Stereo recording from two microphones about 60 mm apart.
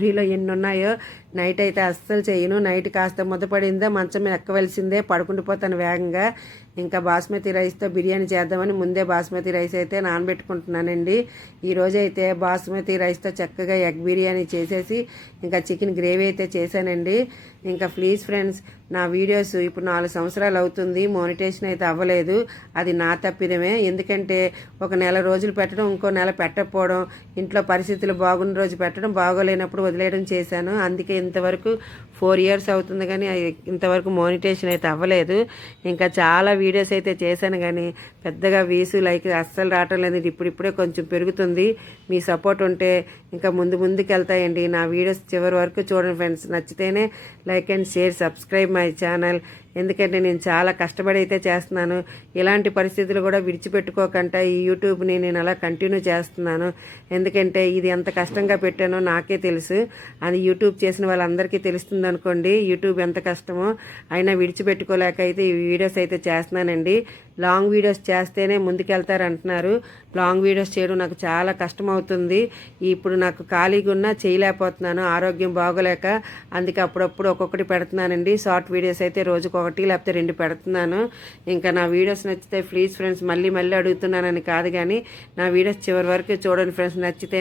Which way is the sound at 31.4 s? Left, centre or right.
Right.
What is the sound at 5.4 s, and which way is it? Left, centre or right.
Speech, right.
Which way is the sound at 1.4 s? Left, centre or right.
Right.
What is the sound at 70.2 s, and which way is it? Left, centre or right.
Speech, centre.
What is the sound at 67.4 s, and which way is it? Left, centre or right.
Speech, right.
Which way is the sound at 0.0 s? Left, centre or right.
Right.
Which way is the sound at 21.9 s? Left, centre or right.
Right.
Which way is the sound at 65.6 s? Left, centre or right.
Right.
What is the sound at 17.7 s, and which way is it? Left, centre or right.
A woman's voice, right.